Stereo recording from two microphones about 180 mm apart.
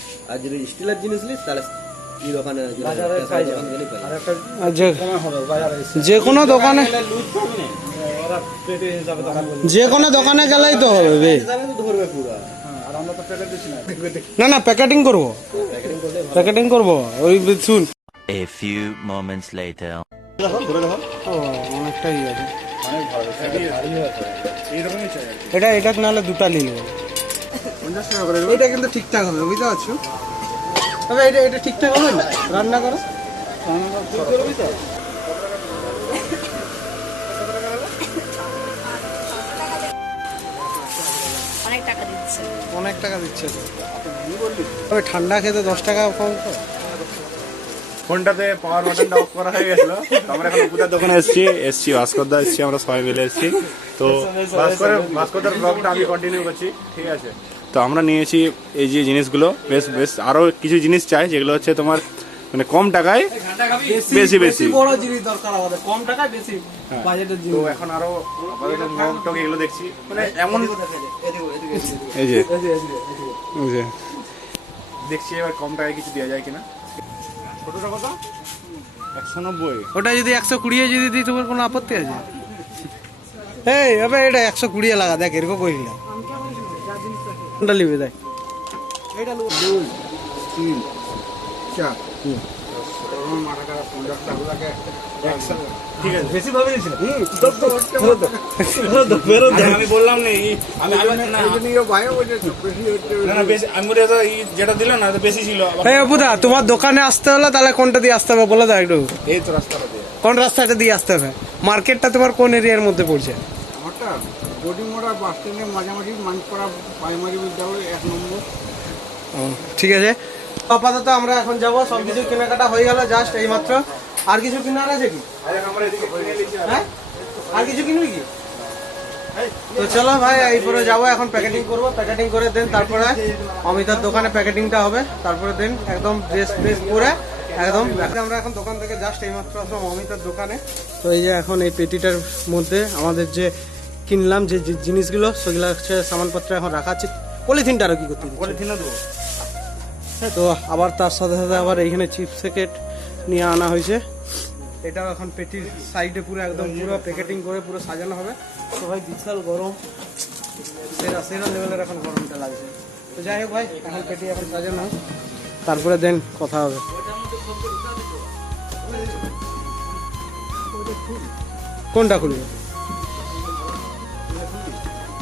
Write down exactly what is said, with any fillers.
আর যদি স্টিলের জিনিস নিস তাহলে এই দোকানে বাজারে পাই যাবেন আর একটা আচ্ছা কম হবে বাজারে যে কোনো দোকানে লুজ পাবে না ওরা পেটে হিসাবে দোকান বলে যে কোনো দোকানে গেলেই তো হবে বে হিসাবে তো ধরবে পুরো হ্যাঁ আর আমরা তো প্যাকেট দিছি না না না প্যাকেটিং করব প্যাকেটিং করলে প্যাকেটিং করব ওই শুন a few moments later দেখো ধরে দেখো ও অনেকটাই আছে অনেক ভালো ভারী আছে এই রকমই চাই এটা এটা নালে দুটো নিয়ে নেব পঞ্চাশ টাকা করে এটা কিন্তু ঠিকঠাক হবে বুঝতে পারছো তবে এটা এটা ঠিকঠাক হবে না রান্না করো রান্না করবি তো অনেক টাকা দিচ্ছে অনেক টাকা দিচ্ছে আপনি বললি তবে ঠান্ডা খেতে দশ টাকা কম তো ফোনটাতে পাওয়ার বাটনটা অফ করা হয়ে গেছিল আমরা এখন পূজার দোকানে এসেছি এসেছি ভাস্করদা এসেছি আমরা সবাই মিলে এসেছি তো ভাস্কর ভাস্করদার ব্লগটা আমি কন্টিনিউ করছি ঠিক আছে তো আমরা নিয়েছি এই যে জিনিসগুলো বেশ বেশ আরও কিছু জিনিস চাই যেগুলো হচ্ছে তোমার মানে কম টাকায় বেশি বেশি বড় জিনিস দরকার আমাদের কম টাকায় বেশি বাজেটের জিনিস তো এখন আরো আমাদের মগ টক এগুলো দেখছি মানে এমন এই যে এই যে দেখছি এবার কম টাকায় কিছু দেওয়া যায় কিনা ছোটটা কত একশো নব্বই ওটা যদি একশো কুড়ি যদি দিই তোমার কোনো আপত্তি আছে এই আবে এটা একশো কুড়ি লাগা দেখ এরকম কইলি না কোনটা নিবে দেখ এইটা লুজ স্টিল চা হুম মারা করা পঞ্চাশ টাকা লাগে একশো ঠিক আছে বেশি ভাবে দিছিল হুম তো ফেরো আমি বললাম না আমি আমি না আমি নিও ভাই ওই যে বেশি না না বেশি আমি বলে তো এই যেটা দিল না তো বেশি ছিল এই অপুদা তোমার দোকানে আসতে হলো তাহলে কোনটা দিয়ে আসতে হবে বলে দাও একটু এই তো রাস্তাটা দিয়ে কোন রাস্তাটা দিয়ে আসতে হবে মার্কেটটা তোমার কোন এরিয়ার মধ্যে পড়ছে আমারটা বডিমোড়া বাস স্ট্যান্ডের মাঝামাঝি মানপাড়া প্রাইমারি বিদ্যালয় এক নম্বর ঠিক আছে আপাতত আমরা এখন যাব সব কিছু কেনাকাটা হয়ে গেল জাস্ট এই মাত্র আর কিছু কেনার আছে কি হ্যাঁ আর কিছু কিনবি কি তো চলো ভাই এইপরে যাবো এখন প্যাকেটিং করবো প্যাকেটিং করে দেন তারপরে অমিতার দোকানে প্যাকেটিংটা হবে তারপরে দেন একদম ড্রেস ফ্রেস পরে একদম আমরা এখন দোকান থেকে জাস্ট এই মাত্র আসলাম অমিতার দোকানে তো এই যে এখন এই পেটিটার মধ্যে আমাদের যে কিনলাম যে জিনিসগুলো সেগুলো হচ্ছে সামানপত্র এখন রাখা আছে পলিথিনটা আরো কি করতে পলিথিনও দেবো তো আবার তার সাথে সাথে আবার এইখানে চিপস প্যাকেট নিয়ে আনা হয়েছে এটাও এখন পেটির সাইডে পুরো একদম পুরো প্যাকেটিং করে পুরো সাজানো হবে তো ভাই বিশাল গরম সেরা সেরা লেভেলের এখন গরমটা লাগছে তো যাই হোক ভাই এখন পেটি এখন সাজানো হয় তারপরে দেন কথা হবে কোনটা খুলবে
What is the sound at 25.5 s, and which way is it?
Speech, 10° right (ahead or behind).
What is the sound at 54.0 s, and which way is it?
Speech, 20° right (ahead or behind).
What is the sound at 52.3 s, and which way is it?
Speech, 20° left (ahead or behind).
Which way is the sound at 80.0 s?
5° right (ahead or behind).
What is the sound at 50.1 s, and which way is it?
Speech, 35° right (ahead or behind).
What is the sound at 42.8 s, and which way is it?
Speech, centre (ahead or behind).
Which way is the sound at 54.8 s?
5° right (ahead or behind).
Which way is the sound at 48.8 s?
25° right (ahead or behind).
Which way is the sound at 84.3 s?
Centre (ahead or behind).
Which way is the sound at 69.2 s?
Centre (ahead or behind).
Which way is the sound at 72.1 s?
5° left (ahead or behind).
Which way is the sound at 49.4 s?
10° right (ahead or behind).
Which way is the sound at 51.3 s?
5° left (ahead or behind).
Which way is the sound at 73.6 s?
5° left (ahead or behind).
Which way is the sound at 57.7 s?
Centre (ahead or behind).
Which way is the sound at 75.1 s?
Centre (ahead or behind).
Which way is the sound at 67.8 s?
Centre (ahead or behind).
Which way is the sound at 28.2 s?
5° right (ahead or behind).